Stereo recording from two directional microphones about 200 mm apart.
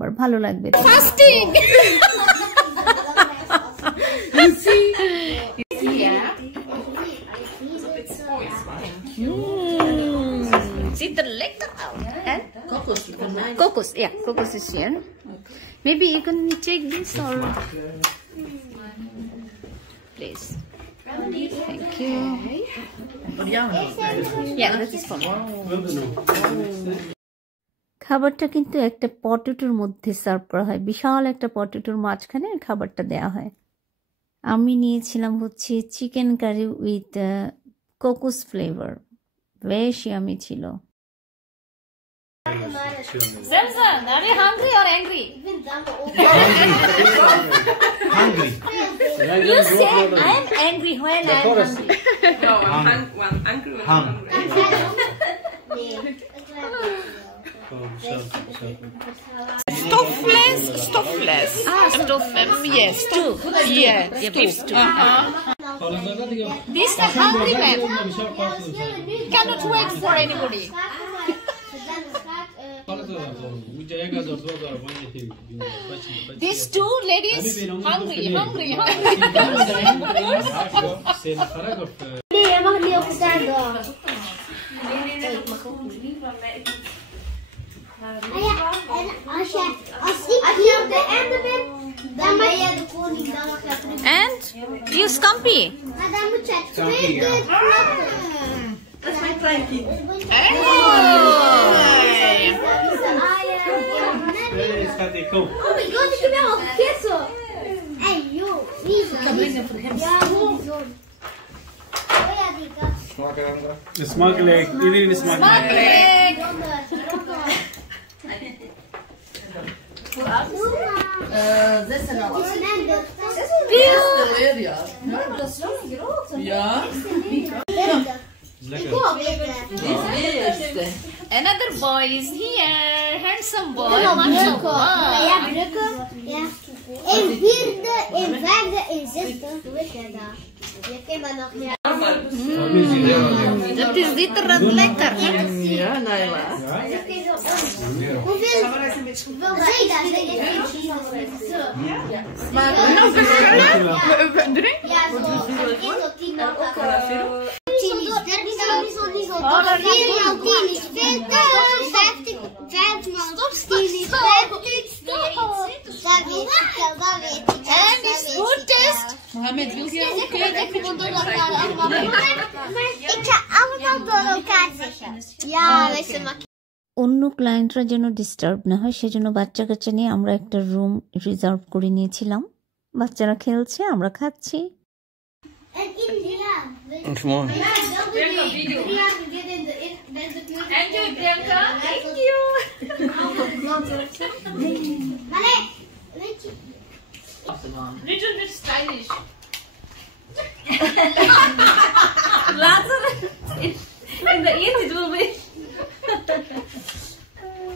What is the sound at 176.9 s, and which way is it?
A woman's voice, 20° right (ahead or behind).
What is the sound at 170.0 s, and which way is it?
Speech, 20° right (ahead or behind).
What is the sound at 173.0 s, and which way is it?
Children playing, 15° right (ahead or behind).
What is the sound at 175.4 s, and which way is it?
Child singing, 10° right (ahead or behind).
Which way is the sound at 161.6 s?
15° right (ahead or behind).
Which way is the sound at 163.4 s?
10° right (ahead or behind).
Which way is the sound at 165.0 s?
25° right (ahead or behind).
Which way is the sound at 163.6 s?
Centre (ahead or behind).